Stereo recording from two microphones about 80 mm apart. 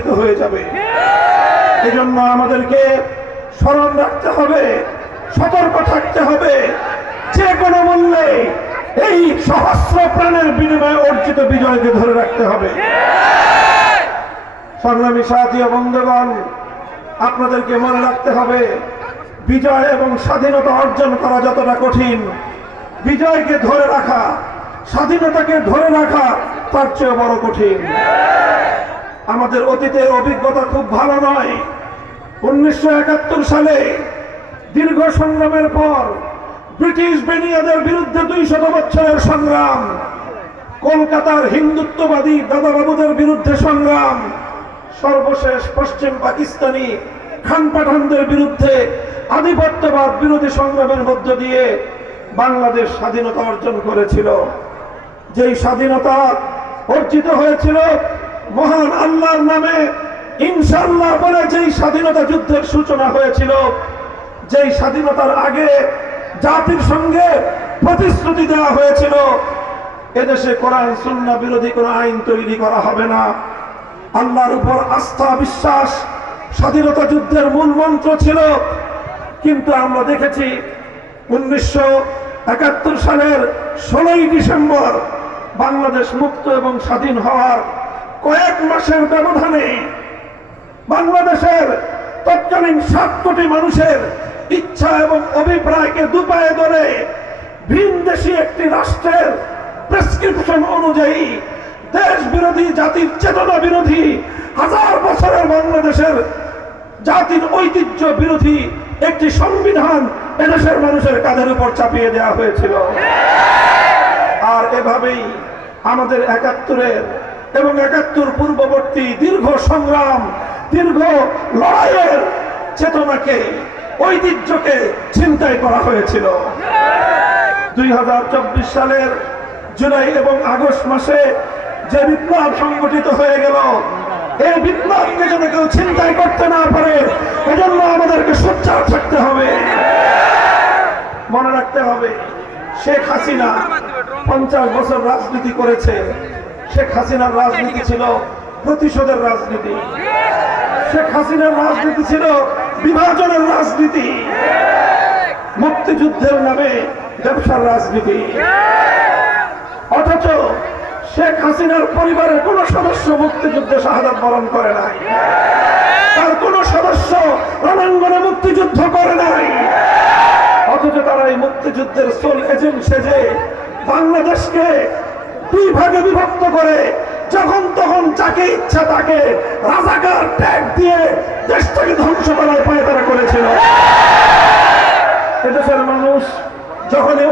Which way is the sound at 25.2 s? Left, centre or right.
Left.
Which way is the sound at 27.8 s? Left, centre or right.
Centre.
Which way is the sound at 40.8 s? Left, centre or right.
Left.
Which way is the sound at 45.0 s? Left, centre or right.
Left.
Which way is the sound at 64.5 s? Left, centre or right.
Left.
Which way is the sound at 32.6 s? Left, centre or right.
Left.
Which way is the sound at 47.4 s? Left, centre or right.
Left.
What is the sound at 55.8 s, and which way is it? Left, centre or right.
A man's voice, left.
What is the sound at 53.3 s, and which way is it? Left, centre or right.
A man's voice, left.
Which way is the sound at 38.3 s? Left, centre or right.
Left.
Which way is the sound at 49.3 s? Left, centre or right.
Left.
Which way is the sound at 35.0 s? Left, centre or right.
Left.